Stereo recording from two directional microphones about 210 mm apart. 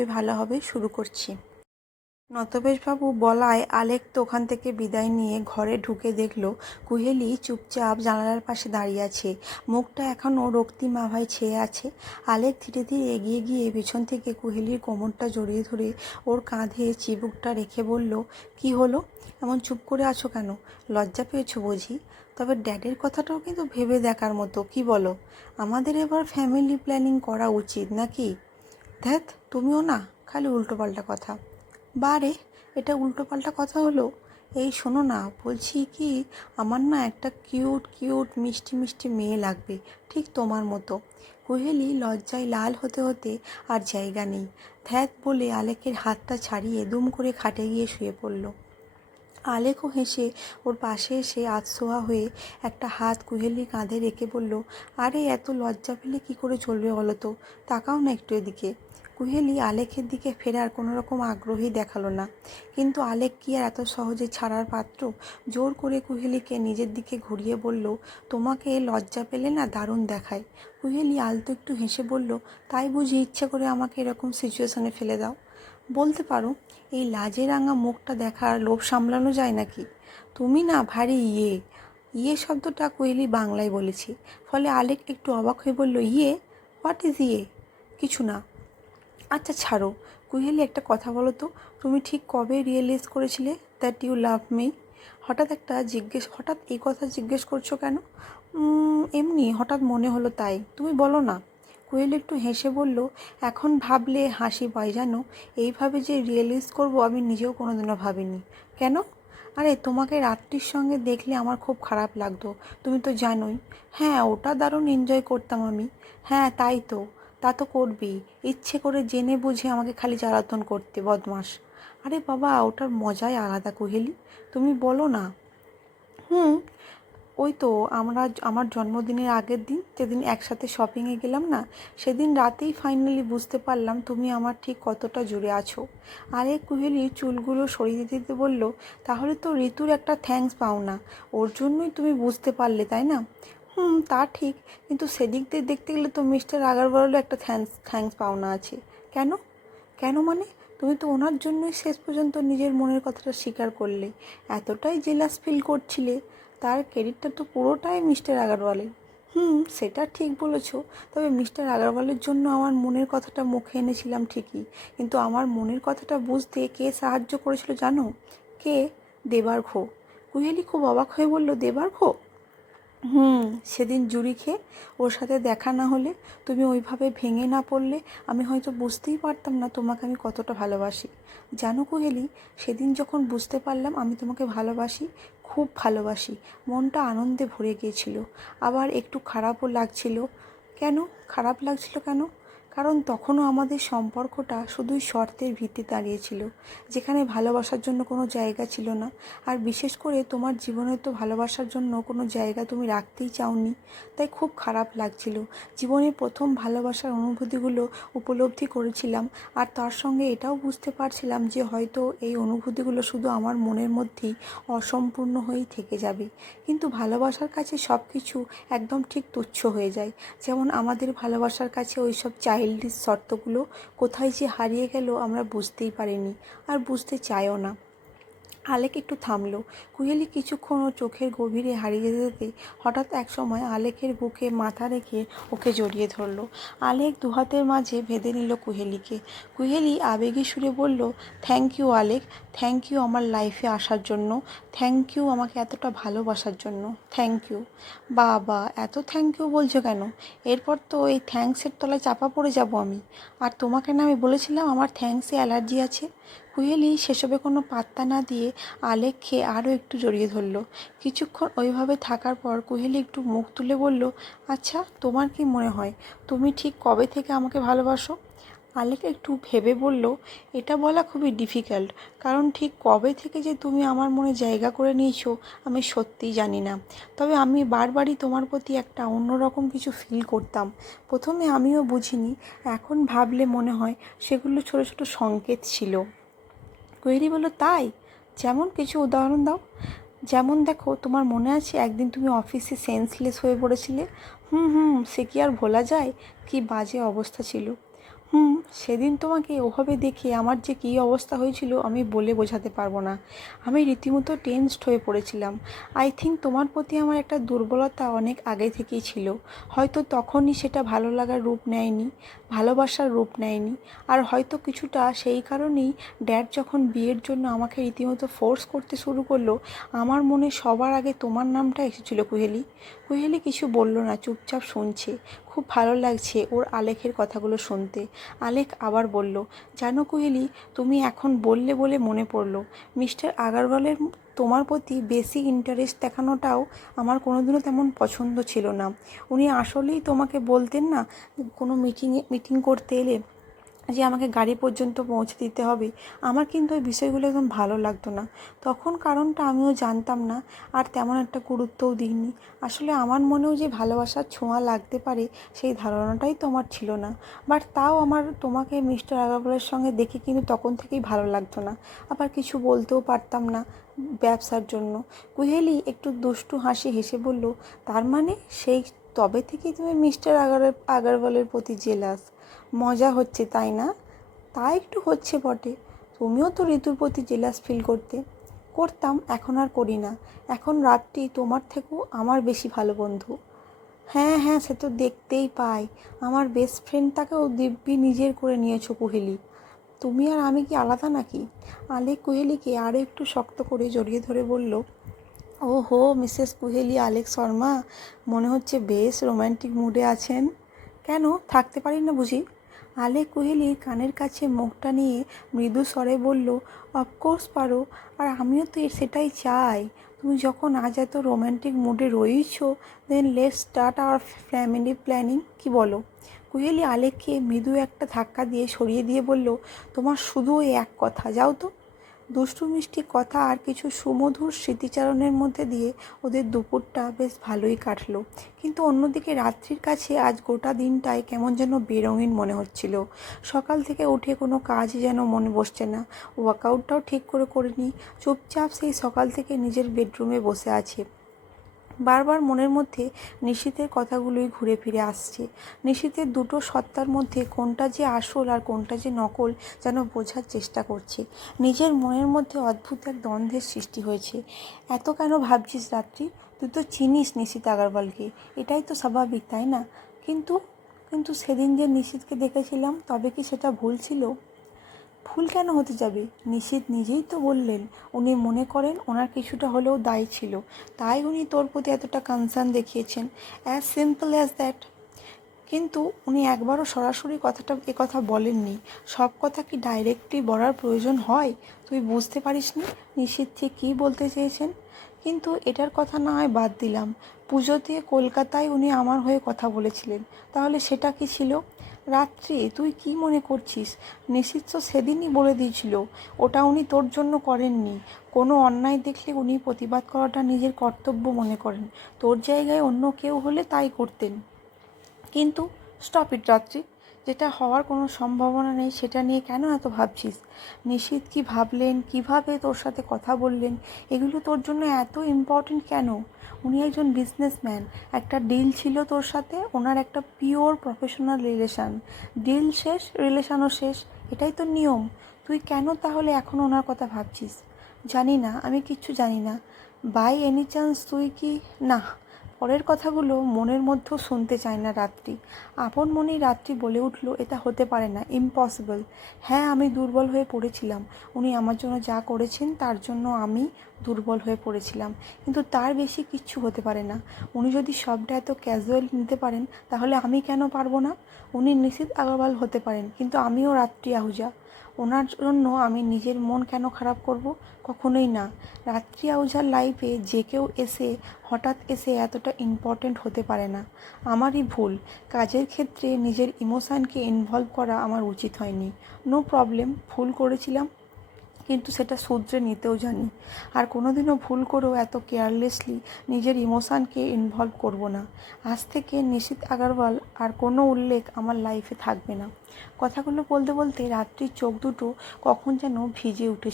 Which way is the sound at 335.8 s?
5° left (ahead or behind).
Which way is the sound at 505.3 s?
10° left (ahead or behind).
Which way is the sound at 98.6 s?
20° right (ahead or behind).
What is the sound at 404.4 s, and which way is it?
A woman's voice, 15° left (ahead or behind).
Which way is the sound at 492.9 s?
10° left (ahead or behind).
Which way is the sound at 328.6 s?
Centre (ahead or behind).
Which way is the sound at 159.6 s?
10° right (ahead or behind).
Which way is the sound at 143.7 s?
20° right (ahead or behind).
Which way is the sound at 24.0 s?
15° right (ahead or behind).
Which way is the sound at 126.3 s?
20° right (ahead or behind).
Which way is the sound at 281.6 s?
15° left (ahead or behind).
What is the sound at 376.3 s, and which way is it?
A woman's voice, 20° left (ahead or behind).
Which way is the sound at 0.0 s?
10° right (ahead or behind).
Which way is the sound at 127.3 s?
5° right (ahead or behind).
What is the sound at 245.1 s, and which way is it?
A woman's voice, 5° right (ahead or behind).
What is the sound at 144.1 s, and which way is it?
A woman's voice, 5° right (ahead or behind).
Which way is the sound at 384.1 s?
10° left (ahead or behind).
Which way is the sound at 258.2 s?
5° right (ahead or behind).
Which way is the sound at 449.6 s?
15° left (ahead or behind).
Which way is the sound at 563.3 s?
10° left (ahead or behind).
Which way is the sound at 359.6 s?
5° right (ahead or behind).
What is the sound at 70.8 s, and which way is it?
A woman's voice, 15° right (ahead or behind).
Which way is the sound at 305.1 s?
Centre (ahead or behind).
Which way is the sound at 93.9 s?
Centre (ahead or behind).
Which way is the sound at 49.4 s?
15° right (ahead or behind).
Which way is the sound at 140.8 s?
10° right (ahead or behind).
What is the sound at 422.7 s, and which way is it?
A woman's voice, 15° left (ahead or behind).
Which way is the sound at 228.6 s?
10° right (ahead or behind).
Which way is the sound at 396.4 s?
5° left (ahead or behind).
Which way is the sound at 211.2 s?
10° right (ahead or behind).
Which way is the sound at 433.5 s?
15° left (ahead or behind).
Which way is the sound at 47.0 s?
15° right (ahead or behind).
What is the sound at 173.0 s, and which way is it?
Speech, 25° right (ahead or behind).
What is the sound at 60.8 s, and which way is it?
A woman's voice, 15° right (ahead or behind).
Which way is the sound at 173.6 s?
10° right (ahead or behind).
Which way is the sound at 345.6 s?
Centre (ahead or behind).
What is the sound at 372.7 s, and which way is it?
A woman's voice, 10° left (ahead or behind).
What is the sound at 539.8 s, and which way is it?
A woman's voice, 10° left (ahead or behind).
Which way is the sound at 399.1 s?
15° left (ahead or behind).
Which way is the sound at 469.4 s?
10° left (ahead or behind).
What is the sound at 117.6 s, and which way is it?
Speech, 5° right (ahead or behind).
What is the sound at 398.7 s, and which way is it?
Speech, 20° left (ahead or behind).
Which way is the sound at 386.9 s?
5° left (ahead or behind).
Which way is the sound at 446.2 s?
Centre (ahead or behind).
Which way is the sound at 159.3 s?
25° right (ahead or behind).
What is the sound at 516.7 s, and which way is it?
A woman's voice, 10° left (ahead or behind).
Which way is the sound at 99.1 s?
5° right (ahead or behind).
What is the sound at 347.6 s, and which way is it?
Speech, centre (ahead or behind).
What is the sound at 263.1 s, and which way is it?
A woman's voice, 5° right (ahead or behind).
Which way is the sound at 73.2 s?
10° right (ahead or behind).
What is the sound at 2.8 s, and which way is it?
A woman's voice, centre (ahead or behind).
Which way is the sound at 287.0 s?
Centre (ahead or behind).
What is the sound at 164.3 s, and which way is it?
A woman's voice, 10° right (ahead or behind).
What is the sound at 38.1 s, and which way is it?
Speech, 20° right (ahead or behind).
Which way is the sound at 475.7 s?
5° left (ahead or behind).